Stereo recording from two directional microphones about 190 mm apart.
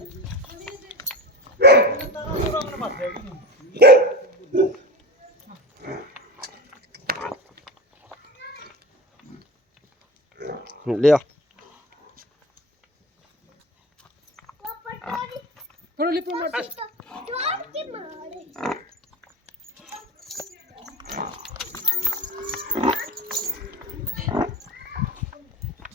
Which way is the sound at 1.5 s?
60° right (ahead or behind).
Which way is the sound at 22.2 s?
45° right (ahead or behind).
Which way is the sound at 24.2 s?
20° right (ahead or behind).